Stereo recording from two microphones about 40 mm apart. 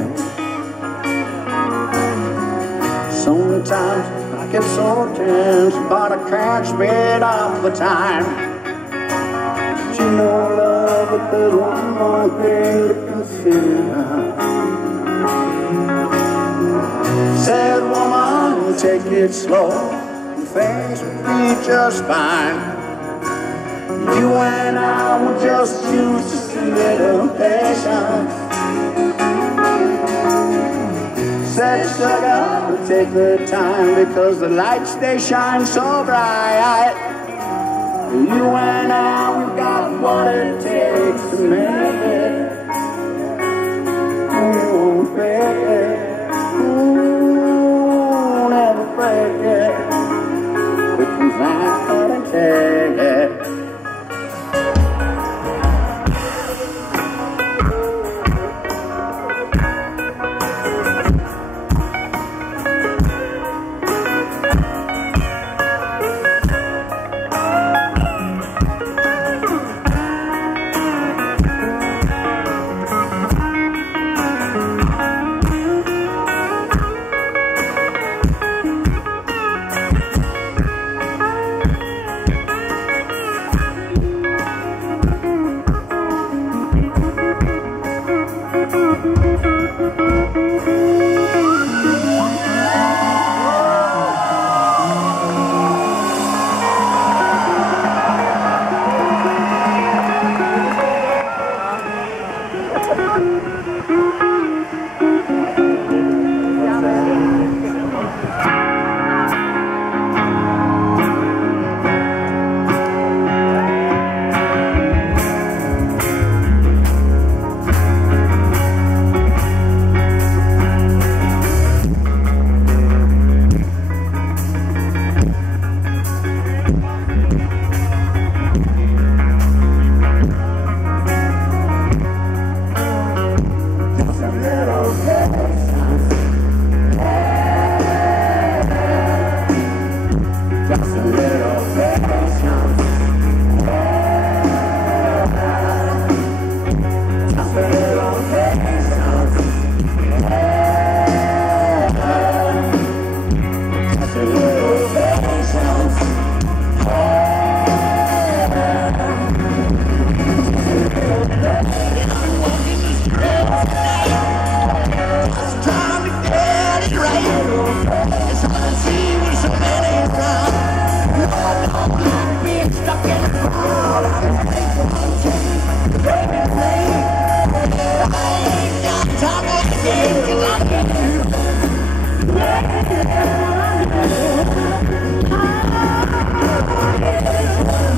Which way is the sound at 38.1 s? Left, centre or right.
Left.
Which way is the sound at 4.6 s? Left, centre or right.
Centre.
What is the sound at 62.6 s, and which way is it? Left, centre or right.
Music, right.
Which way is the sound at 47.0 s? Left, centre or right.
Left.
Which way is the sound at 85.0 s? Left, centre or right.
Right.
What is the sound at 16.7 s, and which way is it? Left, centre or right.
Music, centre.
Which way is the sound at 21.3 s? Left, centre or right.
Centre.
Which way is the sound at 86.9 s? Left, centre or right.
Right.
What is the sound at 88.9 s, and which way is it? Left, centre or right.
Music, right.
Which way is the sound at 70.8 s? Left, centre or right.
Right.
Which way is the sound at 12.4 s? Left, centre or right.
Left.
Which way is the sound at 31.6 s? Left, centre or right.
Left.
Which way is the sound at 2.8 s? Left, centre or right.
Left.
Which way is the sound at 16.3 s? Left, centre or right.
Left.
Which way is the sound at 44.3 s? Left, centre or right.
Left.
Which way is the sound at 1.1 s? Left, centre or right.
Centre.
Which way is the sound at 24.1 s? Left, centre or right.
Centre.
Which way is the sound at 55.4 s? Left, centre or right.
Right.